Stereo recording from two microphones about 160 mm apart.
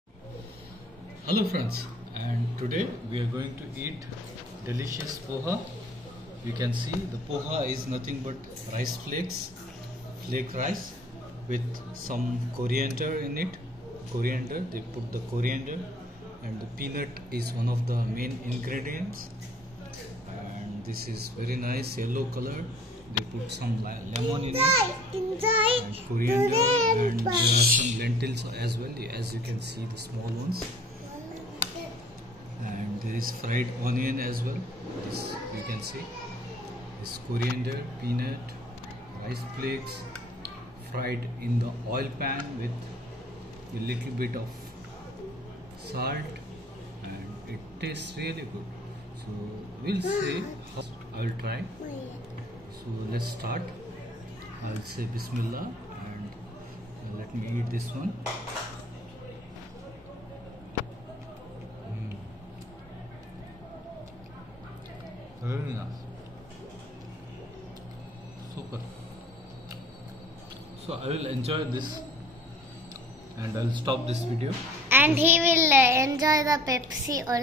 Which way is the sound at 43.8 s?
75° right (ahead or behind).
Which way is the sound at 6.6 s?
30° right (ahead or behind).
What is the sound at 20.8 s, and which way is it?
Speech, 70° right (ahead or behind).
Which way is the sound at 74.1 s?
45° right (ahead or behind).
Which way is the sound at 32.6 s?
60° right (ahead or behind).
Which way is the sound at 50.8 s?
80° right.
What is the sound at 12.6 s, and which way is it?
A man's voice, 70° right (ahead or behind).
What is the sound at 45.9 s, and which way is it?
A man's voice, 80° right.